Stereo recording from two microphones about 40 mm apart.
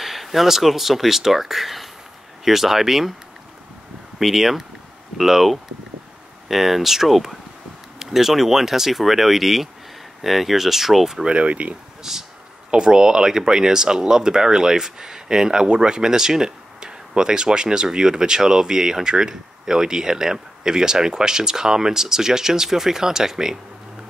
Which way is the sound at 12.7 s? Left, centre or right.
Centre.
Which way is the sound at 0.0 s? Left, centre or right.
Centre.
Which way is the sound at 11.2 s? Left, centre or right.
Right.